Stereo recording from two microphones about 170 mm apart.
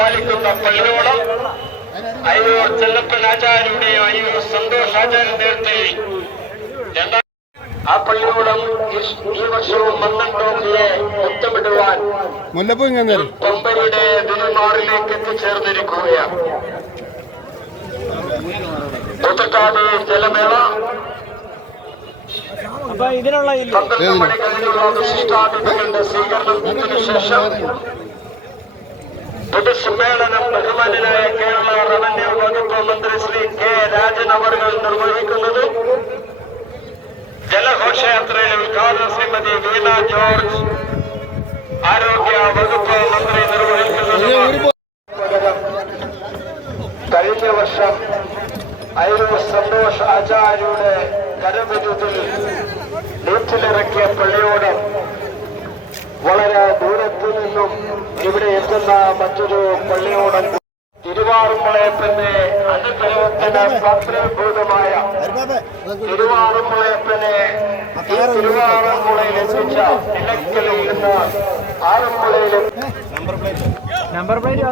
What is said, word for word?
പള്ളിയോളം അയ്യൂർ ചെല്ലപ്പൻ ആചാര്യയുടെയും അയ്യൂർ സന്തോഷ് ആചാര്യ നേതൃത്വത്തിൽ രണ്ടാം ആ പള്ളിയോളം ഈ വർഷവും മന്നൻ ട്രോഫിയെ മുത്തമിടുവാൻ പമ്പയുടെ ദിൽമാറിലേക്ക് എത്തിച്ചേർന്നിരിക്കുകയാണ്. പുത്തക്കാട് ജലമേള പന്ത്രണ്ട് മണി കഴിഞ്ഞുള്ള വിശിഷ്ടാതിഥികളുടെ സ്വീകരണത്തിന് ശേഷം പൊതുസമ്മേളനം ബഹുമാന്യനായ കേരള റവന്യൂ വകുപ്പ് മന്ത്രി ശ്രീ കെ രാജൻ അവർ നിർവഹിക്കുന്നത്. ജലഘോഷയാത്രയിലെ ഉദ്ഘാടനം ശ്രീമതി വീണ ജോർജ്, ആരോഗ്യ വകുപ്പ് മന്ത്രി നിർവഹിക്കുന്നത്. കഴിഞ്ഞ വർഷം അയ്യൂർ സന്തോഷ് ആചാര്യയുടെ കരവിരുതിൽ നീറ്റിലിറക്കിയ പള്ളിയോടം വളരെ ദൂരത്തു നിന്നും ഇവിടെ എത്തുന്ന മറ്റൊരു പള്ളിയോടം തിരുവാറുമുളയപ്പന്റെ അനുഗ്രഹത്തിന് പാത്രീഭൂതമായ തിരുവാറുമുളയപ്പനെ ഈ തിരുവാറുമുളയിൽ എത്തിച്ച നിലയ്ക്കലിൽ നിന്ന് ആറന്മുളയിലെ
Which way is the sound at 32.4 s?
35° left (ahead or behind).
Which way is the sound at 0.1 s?
60° left (ahead or behind).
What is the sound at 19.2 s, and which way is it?
A man's voice, 30° left (ahead or behind).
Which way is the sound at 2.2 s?
65° left (ahead or behind).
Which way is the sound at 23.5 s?
45° left (ahead or behind).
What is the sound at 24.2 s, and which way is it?
A man's voice, 30° left (ahead or behind).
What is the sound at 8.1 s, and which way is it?
A man's voice, 30° left (ahead or behind).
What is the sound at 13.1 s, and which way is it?
A man's voice, 35° left (ahead or behind).